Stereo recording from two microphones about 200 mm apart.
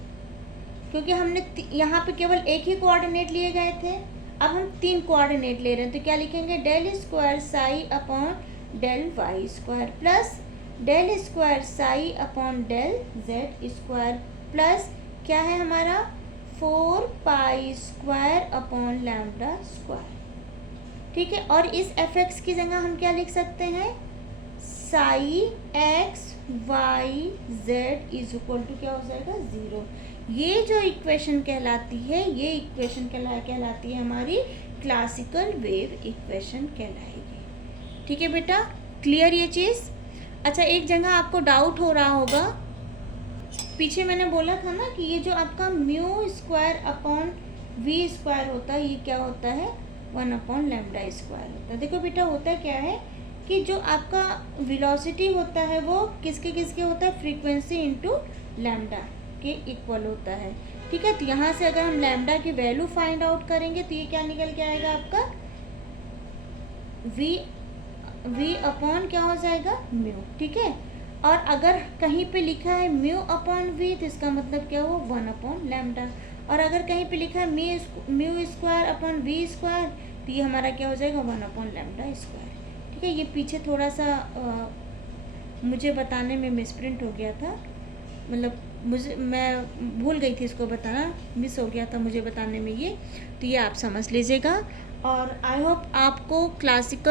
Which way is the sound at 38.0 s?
50° right (ahead or behind).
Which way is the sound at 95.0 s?
40° right (ahead or behind).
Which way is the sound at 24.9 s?
45° right (ahead or behind).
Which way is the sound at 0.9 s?
40° right (ahead or behind).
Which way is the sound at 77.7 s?
45° right (ahead or behind).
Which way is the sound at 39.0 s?
45° right (ahead or behind).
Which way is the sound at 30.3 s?
45° right (ahead or behind).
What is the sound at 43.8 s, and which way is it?
A woman's voice, 45° right (ahead or behind).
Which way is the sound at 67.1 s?
45° right (ahead or behind).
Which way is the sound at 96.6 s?
50° right (ahead or behind).